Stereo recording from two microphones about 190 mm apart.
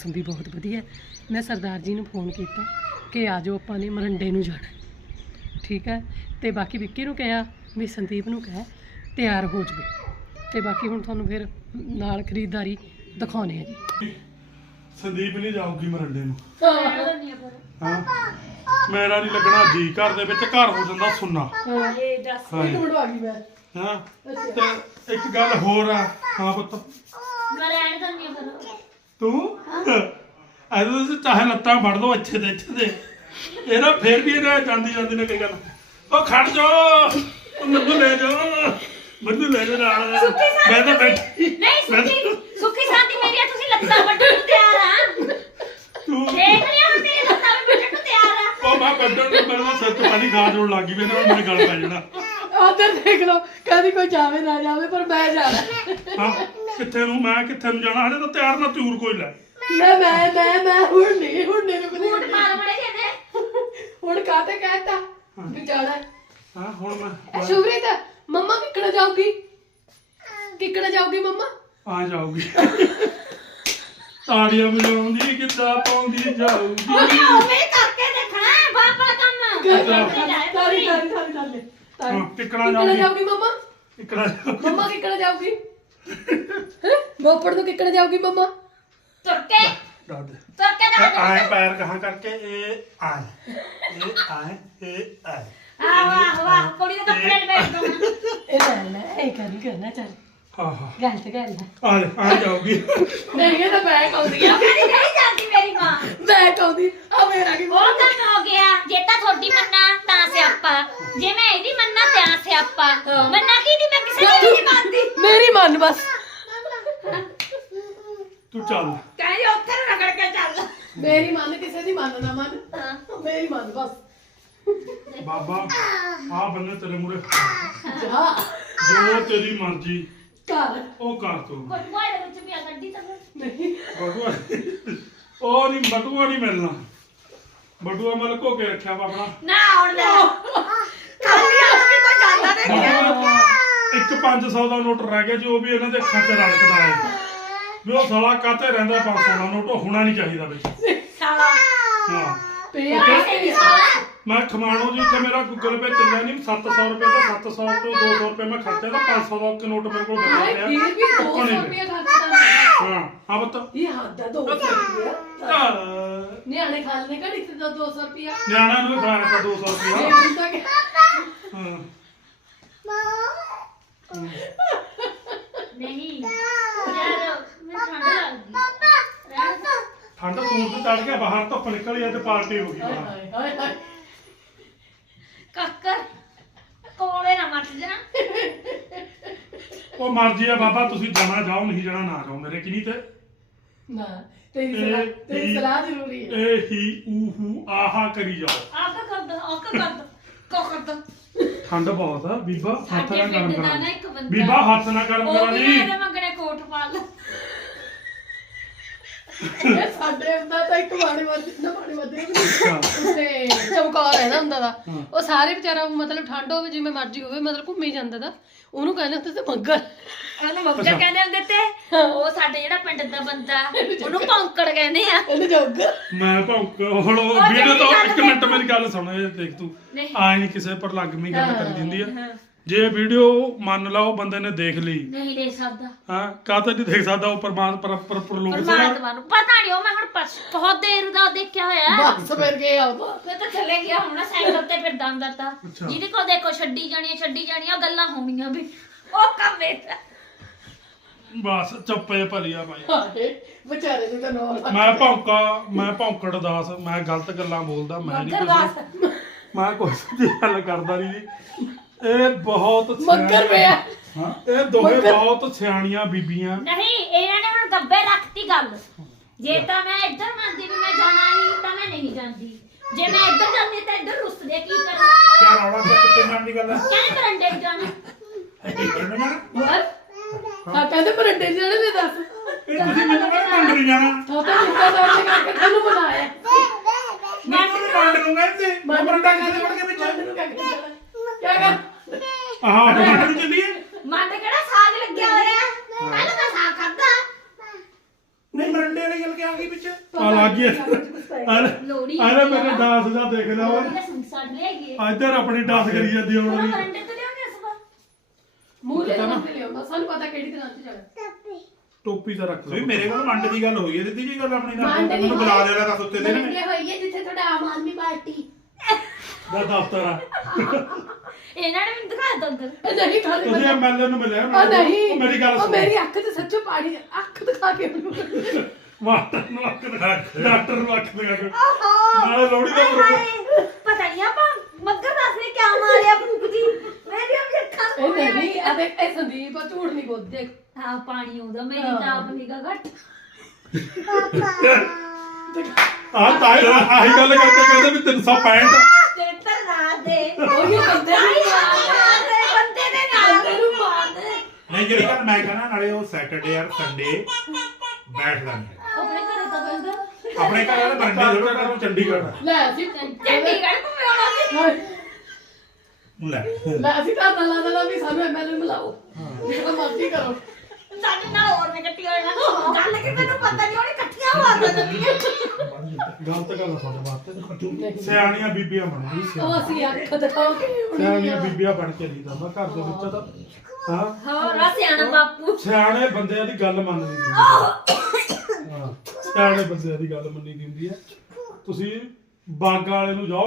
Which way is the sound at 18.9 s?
10° right (ahead or behind).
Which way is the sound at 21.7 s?
40° left (ahead or behind).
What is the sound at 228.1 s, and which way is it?
A woman's voice, 10° right (ahead or behind).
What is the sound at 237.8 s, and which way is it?
A woman's voice, 30° right (ahead or behind).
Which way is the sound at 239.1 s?
10° right (ahead or behind).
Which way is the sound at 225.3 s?
30° left (ahead or behind).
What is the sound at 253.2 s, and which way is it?
A woman's voice, 25° left (ahead or behind).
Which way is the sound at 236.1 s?
5° right (ahead or behind).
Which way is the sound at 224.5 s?
Centre (ahead or behind).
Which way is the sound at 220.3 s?
45° right (ahead or behind).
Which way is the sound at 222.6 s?
15° right (ahead or behind).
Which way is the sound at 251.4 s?
5° right (ahead or behind).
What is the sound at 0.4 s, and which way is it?
Speech, 10° right (ahead or behind).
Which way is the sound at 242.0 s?
15° left (ahead or behind).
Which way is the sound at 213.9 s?
5° right (ahead or behind).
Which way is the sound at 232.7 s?
5° right (ahead or behind).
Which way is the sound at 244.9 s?
5° right (ahead or behind).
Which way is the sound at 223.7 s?
15° left (ahead or behind).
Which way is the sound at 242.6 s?
25° left (ahead or behind).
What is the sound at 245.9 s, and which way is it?
A woman's voice, 25° right (ahead or behind).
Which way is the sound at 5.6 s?
10° right (ahead or behind).